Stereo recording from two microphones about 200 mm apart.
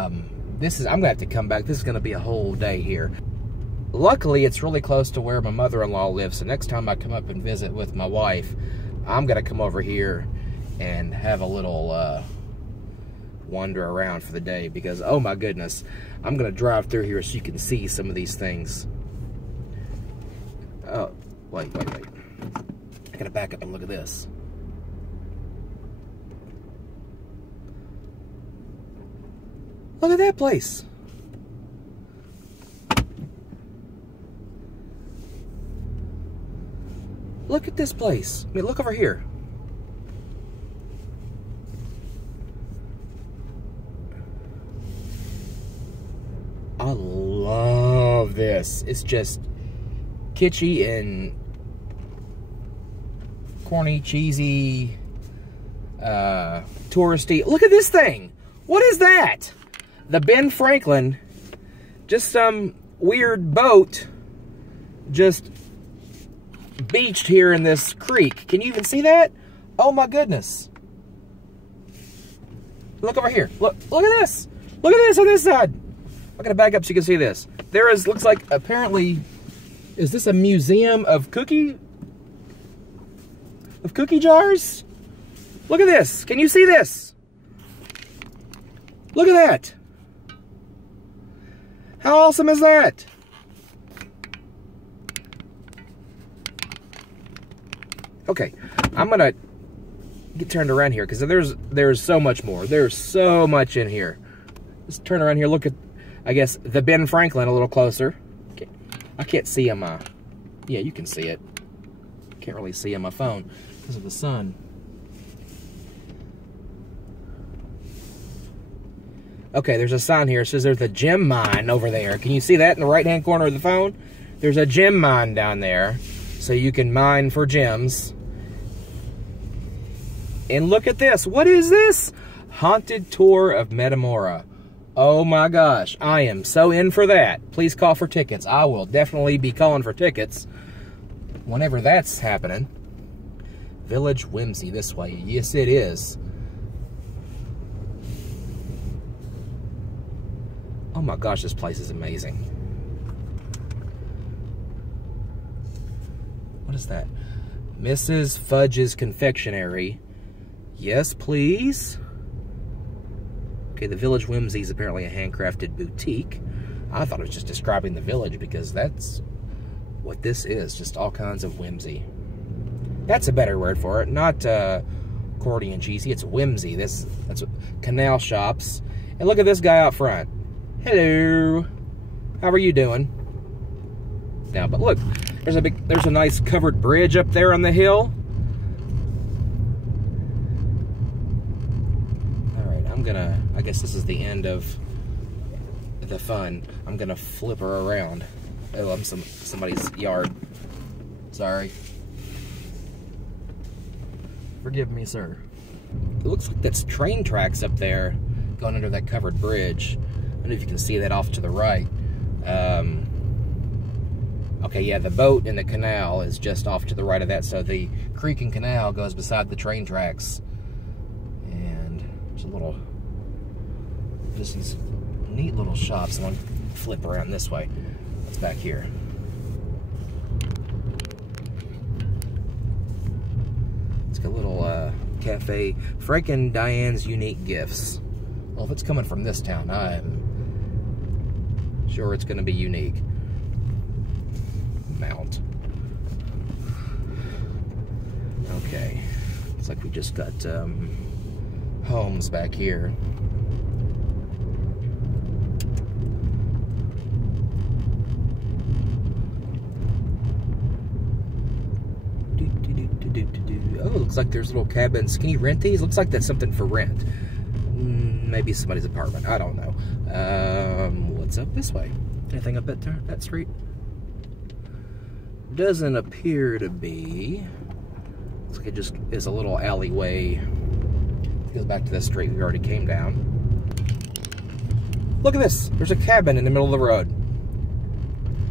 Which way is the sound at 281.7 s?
20° left (ahead or behind).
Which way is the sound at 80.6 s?
25° left (ahead or behind).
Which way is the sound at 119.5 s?
10° left (ahead or behind).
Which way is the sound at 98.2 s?
10° left (ahead or behind).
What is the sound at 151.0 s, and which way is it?
Speech, 15° left (ahead or behind).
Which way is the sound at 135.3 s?
5° left (ahead or behind).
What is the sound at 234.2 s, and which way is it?
Speech, 20° left (ahead or behind).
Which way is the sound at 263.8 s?
20° left (ahead or behind).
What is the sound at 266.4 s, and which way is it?
Speech, 15° left (ahead or behind).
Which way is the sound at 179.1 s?
15° left (ahead or behind).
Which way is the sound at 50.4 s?
20° left (ahead or behind).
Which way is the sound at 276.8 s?
15° left (ahead or behind).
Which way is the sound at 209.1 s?
30° left (ahead or behind).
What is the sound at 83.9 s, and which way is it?
Speech, centre (ahead or behind).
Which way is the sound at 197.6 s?
25° left (ahead or behind).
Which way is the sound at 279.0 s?
10° left (ahead or behind).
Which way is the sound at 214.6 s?
35° left (ahead or behind).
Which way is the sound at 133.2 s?
15° left (ahead or behind).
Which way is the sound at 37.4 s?
15° left (ahead or behind).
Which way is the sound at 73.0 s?
10° left (ahead or behind).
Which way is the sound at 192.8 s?
30° left (ahead or behind).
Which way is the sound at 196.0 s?
30° left (ahead or behind).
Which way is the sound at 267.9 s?
10° left (ahead or behind).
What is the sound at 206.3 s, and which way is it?
Speech, 35° left (ahead or behind).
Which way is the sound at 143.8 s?
15° left (ahead or behind).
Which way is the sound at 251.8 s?
20° left (ahead or behind).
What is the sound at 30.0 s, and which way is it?
Speech, 15° left (ahead or behind).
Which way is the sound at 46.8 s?
15° left (ahead or behind).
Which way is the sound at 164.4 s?
5° left (ahead or behind).